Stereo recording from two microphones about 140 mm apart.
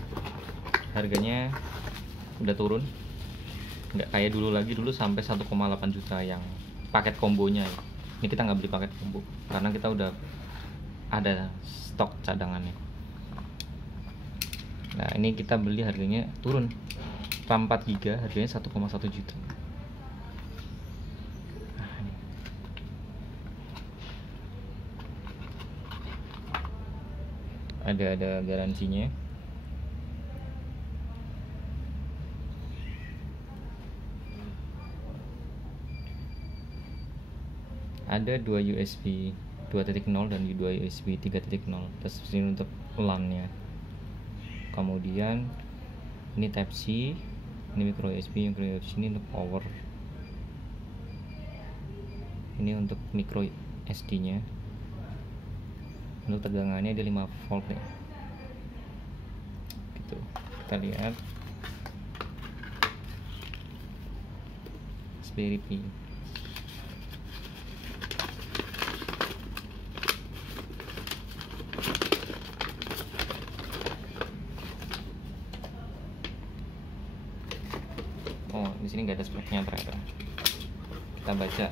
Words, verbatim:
harganya udah turun, nggak kayak dulu lagi. Dulu sampai satu koma delapan juta yang paket kombonya. Ini kita nggak beli paket combo karena kita udah ada stok cadangannya. Nah ini kita beli harganya turun, RAM empat giga harganya satu koma satu juta. Nah, ini. Ada ada garansinya. Ada dua U S B dua titik nol dan dua U S B tiga titik nol. Terus ini untuk LAN-nya. Kemudian ini Type C, ini micro U S B, micro U S B ini untuk power. Ini untuk micro S D-nya. Untuk tegangannya di lima volt nih. Gitu. Kita lihat. Raspberry Pi. Oh, di sini nggak ada speknya ternyata. Kita baca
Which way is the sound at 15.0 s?
45° right (ahead or behind).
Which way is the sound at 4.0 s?
55° right (ahead or behind).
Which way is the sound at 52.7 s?
65° right (ahead or behind).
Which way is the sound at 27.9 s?
55° right (ahead or behind).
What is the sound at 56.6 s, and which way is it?
Speech, 50° right (ahead or behind).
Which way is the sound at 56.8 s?
70° right (ahead or behind).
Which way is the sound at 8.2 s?
50° right (ahead or behind).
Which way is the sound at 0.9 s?
50° right (ahead or behind).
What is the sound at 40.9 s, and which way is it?
Speech, 75° right (ahead or behind).